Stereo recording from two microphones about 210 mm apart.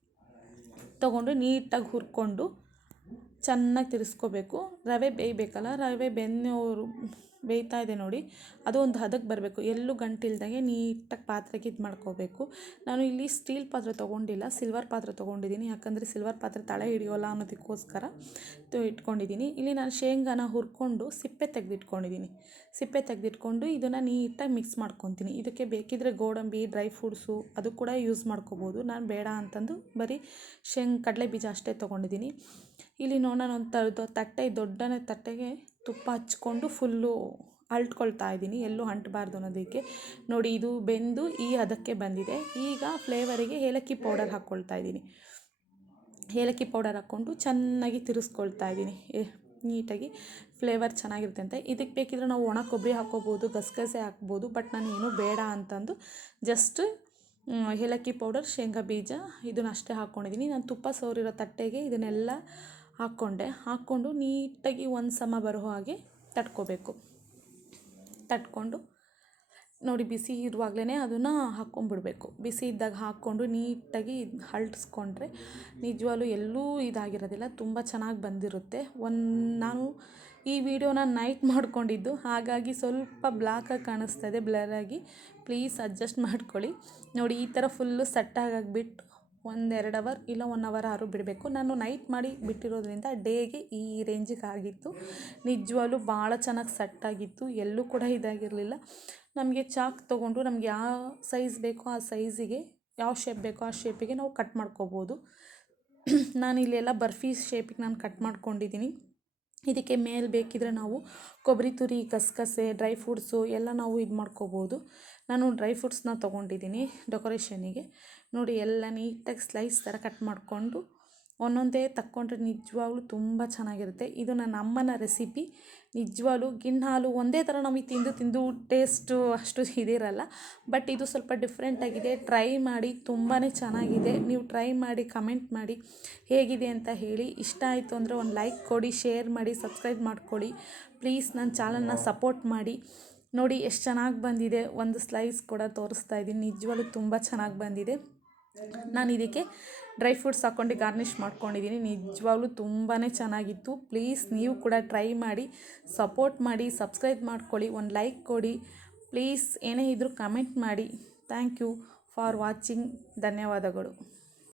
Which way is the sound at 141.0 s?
5° right (ahead or behind).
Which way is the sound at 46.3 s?
5° right (ahead or behind).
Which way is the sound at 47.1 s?
5° right (ahead or behind).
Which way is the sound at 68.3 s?
5° right (ahead or behind).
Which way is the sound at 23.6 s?
5° right (ahead or behind).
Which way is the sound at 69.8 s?
5° right (ahead or behind).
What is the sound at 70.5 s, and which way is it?
A woman's voice, 5° right (ahead or behind).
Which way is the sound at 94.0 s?
5° right (ahead or behind).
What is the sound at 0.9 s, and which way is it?
A woman's voice, 5° right (ahead or behind).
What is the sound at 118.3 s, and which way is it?
A woman's voice, 5° right (ahead or behind).